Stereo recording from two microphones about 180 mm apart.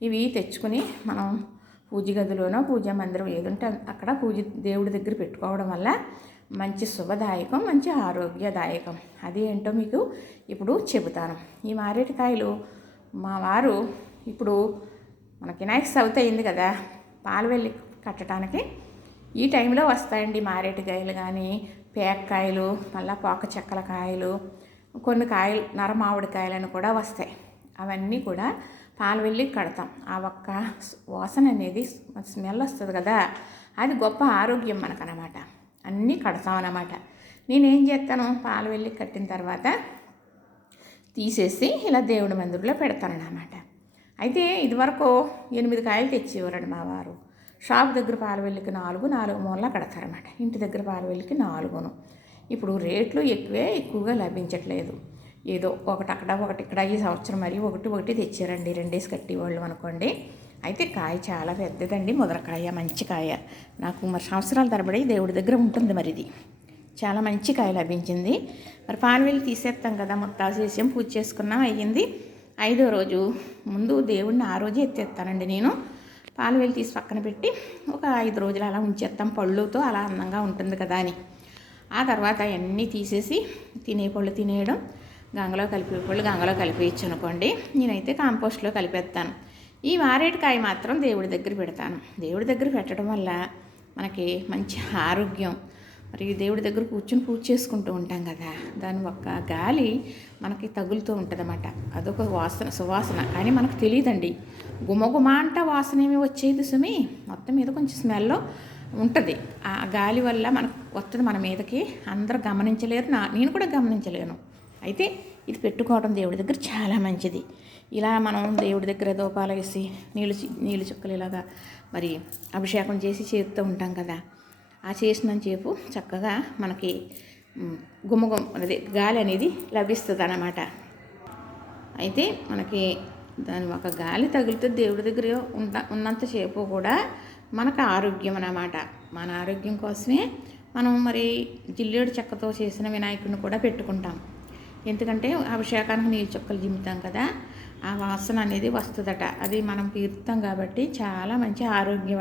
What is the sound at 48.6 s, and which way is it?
A woman's voice, 10° left (ahead or behind).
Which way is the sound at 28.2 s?
10° left (ahead or behind).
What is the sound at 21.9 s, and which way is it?
A woman's voice, 10° left (ahead or behind).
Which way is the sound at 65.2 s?
Centre (ahead or behind).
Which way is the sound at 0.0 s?
10° left (ahead or behind).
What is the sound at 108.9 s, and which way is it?
A woman's voice, centre (ahead or behind).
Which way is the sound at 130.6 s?
5° left (ahead or behind).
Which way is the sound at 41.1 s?
70° left (ahead or behind).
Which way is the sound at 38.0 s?
15° left (ahead or behind).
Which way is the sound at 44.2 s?
15° left (ahead or behind).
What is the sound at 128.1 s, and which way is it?
A woman's voice, centre (ahead or behind).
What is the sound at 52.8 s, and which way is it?
A woman's voice, 70° left (ahead or behind).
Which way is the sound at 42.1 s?
15° left (ahead or behind).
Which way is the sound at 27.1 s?
15° left (ahead or behind).